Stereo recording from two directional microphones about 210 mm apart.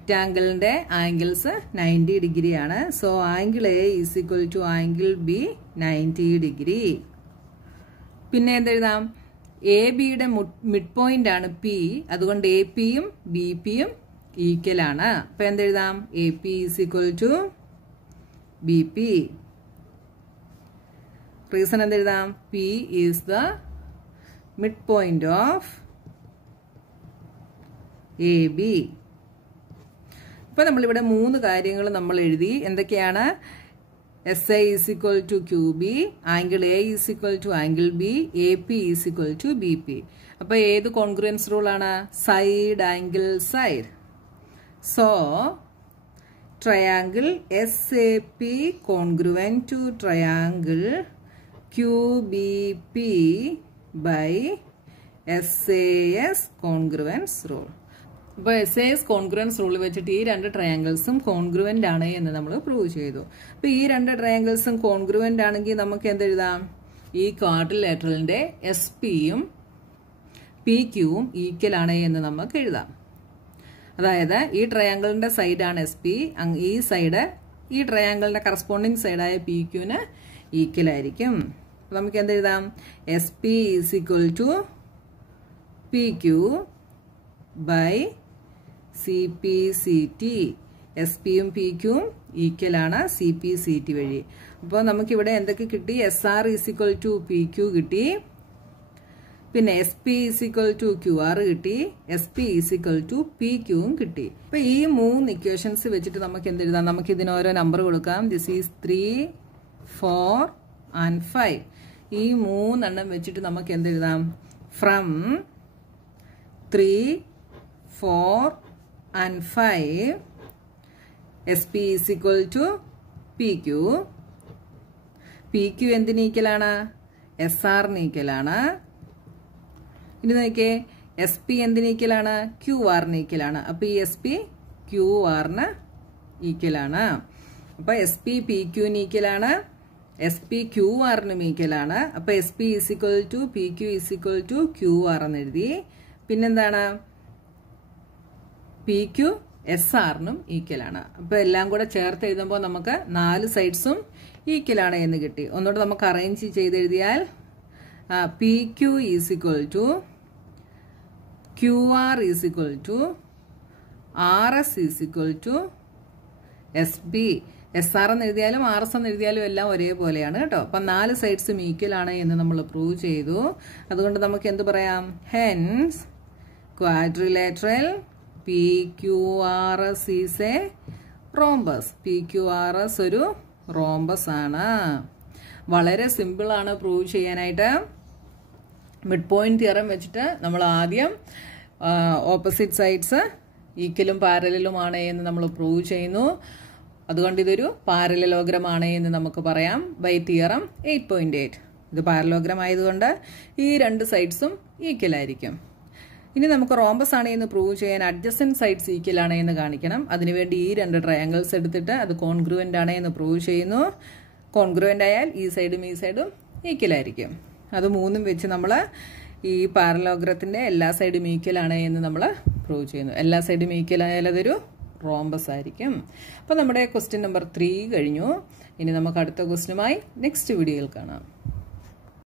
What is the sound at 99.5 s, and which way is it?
Speech, 45° right (ahead or behind).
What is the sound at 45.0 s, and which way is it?
A woman's voice, 45° right (ahead or behind).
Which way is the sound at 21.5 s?
45° right (ahead or behind).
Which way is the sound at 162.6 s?
45° right (ahead or behind).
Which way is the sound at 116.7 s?
50° right (ahead or behind).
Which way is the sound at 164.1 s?
45° right (ahead or behind).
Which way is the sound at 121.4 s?
50° right (ahead or behind).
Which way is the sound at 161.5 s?
50° right (ahead or behind).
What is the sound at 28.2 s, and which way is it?
A woman's voice, 50° right (ahead or behind).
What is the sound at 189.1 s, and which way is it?
Speech, 45° right (ahead or behind).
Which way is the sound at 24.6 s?
45° right (ahead or behind).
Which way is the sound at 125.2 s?
50° right (ahead or behind).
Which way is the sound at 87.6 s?
50° right (ahead or behind).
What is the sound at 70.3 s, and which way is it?
A woman's voice, 45° right (ahead or behind).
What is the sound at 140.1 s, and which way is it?
A woman's voice, 45° right (ahead or behind).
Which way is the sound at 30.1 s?
50° right (ahead or behind).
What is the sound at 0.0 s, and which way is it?
A woman's voice, 45° right (ahead or behind).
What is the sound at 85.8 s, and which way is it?
A woman's voice, 50° right (ahead or behind).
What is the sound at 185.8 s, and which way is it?
Speech, 45° right (ahead or behind).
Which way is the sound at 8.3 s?
50° right (ahead or behind).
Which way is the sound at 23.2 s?
45° right (ahead or behind).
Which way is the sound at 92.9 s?
45° right (ahead or behind).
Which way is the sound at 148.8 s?
45° right (ahead or behind).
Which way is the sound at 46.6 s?
45° right (ahead or behind).